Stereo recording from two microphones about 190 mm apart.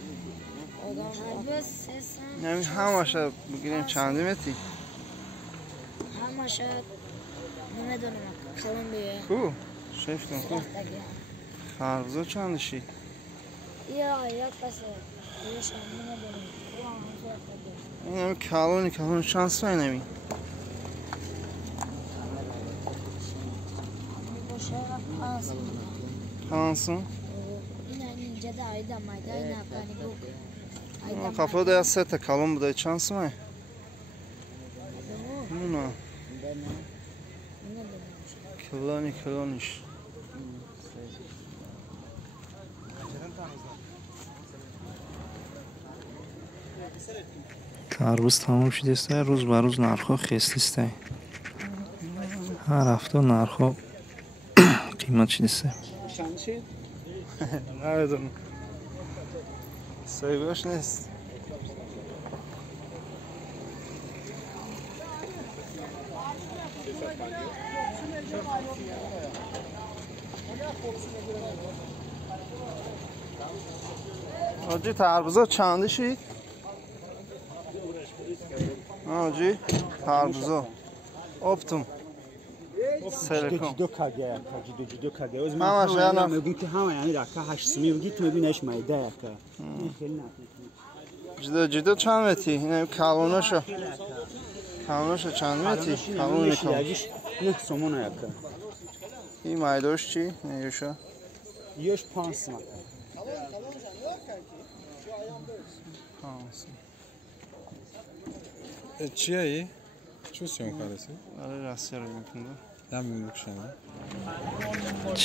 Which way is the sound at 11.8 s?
Centre (ahead or behind).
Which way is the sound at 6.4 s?
70° left (ahead or behind).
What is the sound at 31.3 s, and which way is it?
Speech, centre (ahead or behind).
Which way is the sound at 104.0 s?
50° left (ahead or behind).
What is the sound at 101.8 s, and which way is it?
Speech, 45° right (ahead or behind).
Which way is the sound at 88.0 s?
35° right (ahead or behind).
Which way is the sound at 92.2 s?
5° left (ahead or behind).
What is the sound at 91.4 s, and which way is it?
Speech, 5° left (ahead or behind).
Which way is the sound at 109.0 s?
35° left (ahead or behind).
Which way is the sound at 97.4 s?
15° right (ahead or behind).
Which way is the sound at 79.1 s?
5° left (ahead or behind).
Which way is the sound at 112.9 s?
40° left (ahead or behind).